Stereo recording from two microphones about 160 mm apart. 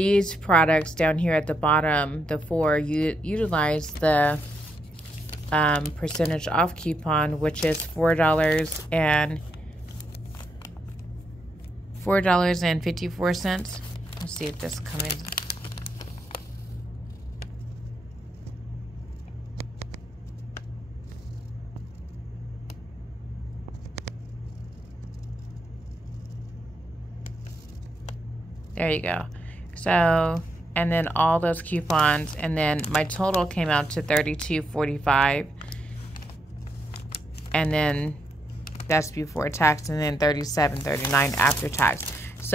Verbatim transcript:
These products down here at the bottom, the four, you utilize the um, percentage off coupon, which is four dollars and four dollars and fifty-four cents. Let's see if this is coming. There you go. So, and then all those coupons, and then my total came out to thirty-two forty-five, and then that's before tax, and then thirty-seven thirty-nine after tax.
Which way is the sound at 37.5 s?
5° left (ahead or behind).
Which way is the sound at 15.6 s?
25° left (ahead or behind).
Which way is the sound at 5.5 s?
5° left (ahead or behind).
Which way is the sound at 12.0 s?
10° left (ahead or behind).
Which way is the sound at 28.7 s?
10° left (ahead or behind).